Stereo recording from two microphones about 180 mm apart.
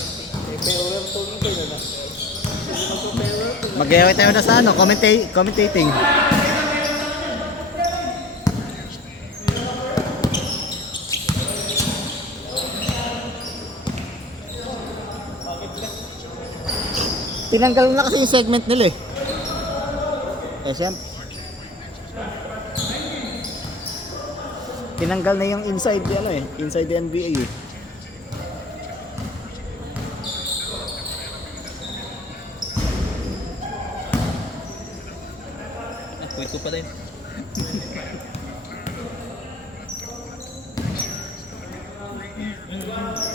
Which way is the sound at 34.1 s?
10° left (ahead or behind).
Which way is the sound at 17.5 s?
15° right (ahead or behind).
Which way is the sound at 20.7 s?
20° right (ahead or behind).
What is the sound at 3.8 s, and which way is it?
Speech, 55° left (ahead or behind).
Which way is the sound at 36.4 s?
90° left.